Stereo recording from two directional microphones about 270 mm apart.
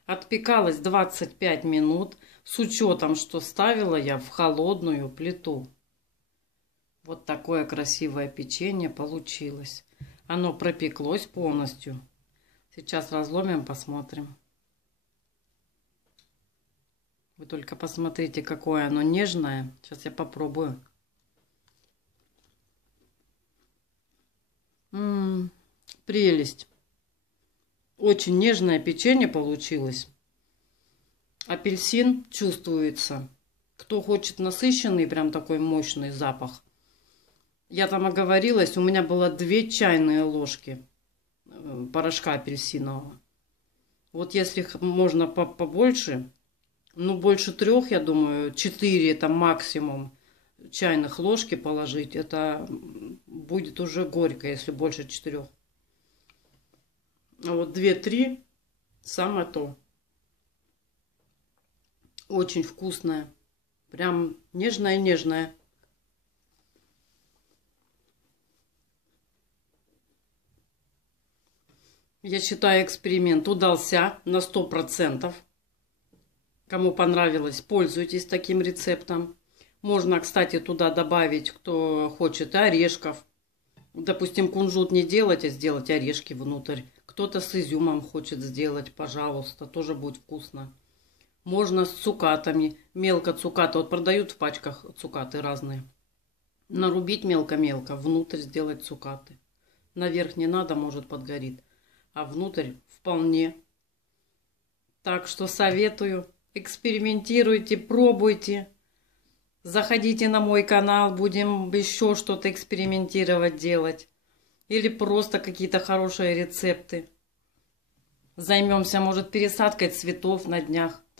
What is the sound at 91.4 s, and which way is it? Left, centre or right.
Speech, left.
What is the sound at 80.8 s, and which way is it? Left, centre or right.
Speech, left.